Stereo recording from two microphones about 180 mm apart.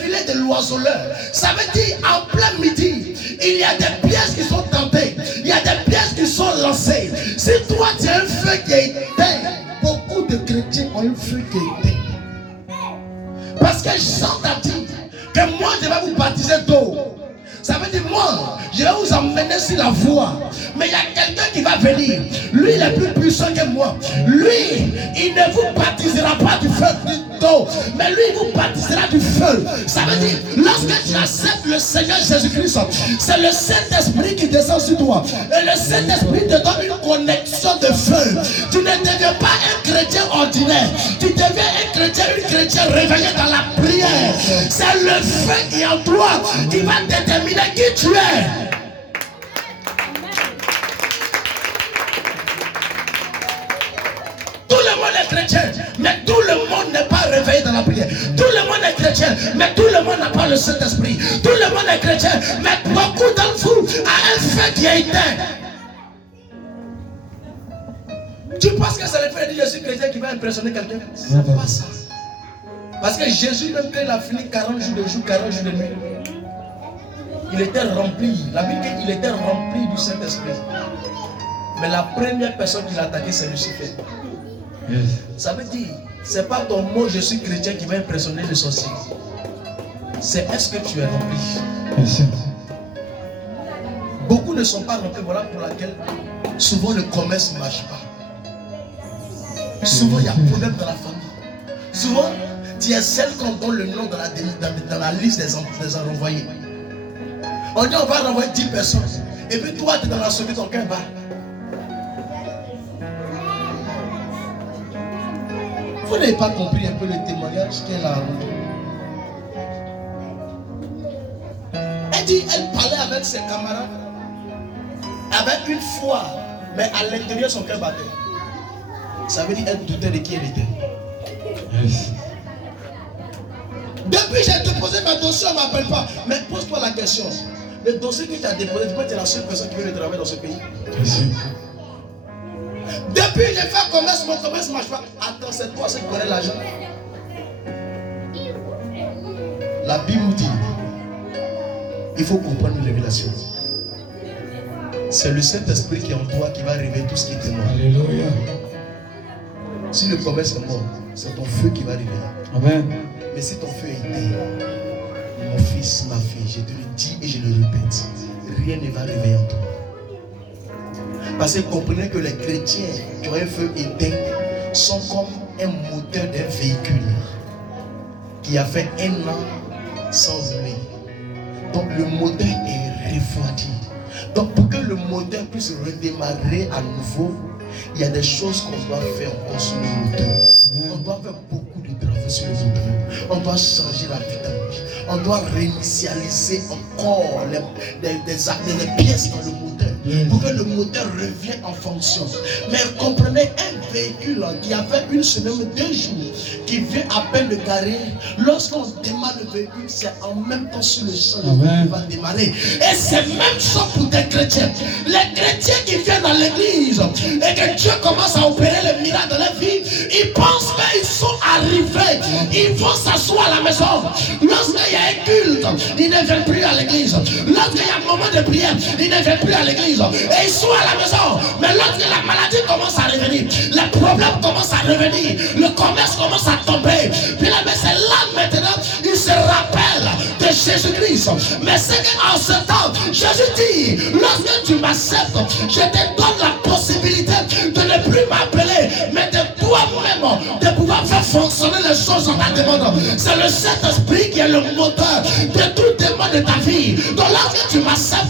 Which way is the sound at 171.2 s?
45° right (ahead or behind).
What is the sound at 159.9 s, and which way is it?
Speech, 45° right (ahead or behind).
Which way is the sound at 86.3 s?
55° right (ahead or behind).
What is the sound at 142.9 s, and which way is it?
Speech, 45° right (ahead or behind).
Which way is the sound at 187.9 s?
45° right (ahead or behind).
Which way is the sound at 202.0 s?
35° right (ahead or behind).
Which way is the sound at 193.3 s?
45° right (ahead or behind).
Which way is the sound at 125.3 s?
40° right (ahead or behind).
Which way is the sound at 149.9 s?
45° right (ahead or behind).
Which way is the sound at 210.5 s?
35° right (ahead or behind).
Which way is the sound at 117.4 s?
25° right (ahead or behind).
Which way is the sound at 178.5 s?
45° right (ahead or behind).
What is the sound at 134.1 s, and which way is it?
Speech, 40° right (ahead or behind).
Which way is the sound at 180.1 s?
45° right (ahead or behind).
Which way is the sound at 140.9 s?
50° right (ahead or behind).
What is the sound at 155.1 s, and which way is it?
Speech, 45° right (ahead or behind).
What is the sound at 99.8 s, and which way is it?
Speech, 60° right (ahead or behind).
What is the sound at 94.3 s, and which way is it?
Speech, 55° right (ahead or behind).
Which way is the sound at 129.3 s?
45° right (ahead or behind).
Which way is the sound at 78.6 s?
55° right (ahead or behind).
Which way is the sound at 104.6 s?
55° right (ahead or behind).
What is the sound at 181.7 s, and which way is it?
Speech, 45° right (ahead or behind).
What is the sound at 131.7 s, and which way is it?
Speech, 40° right (ahead or behind).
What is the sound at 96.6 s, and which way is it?
Speech, 55° right (ahead or behind).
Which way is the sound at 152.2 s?
45° right (ahead or behind).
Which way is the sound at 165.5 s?
45° right (ahead or behind).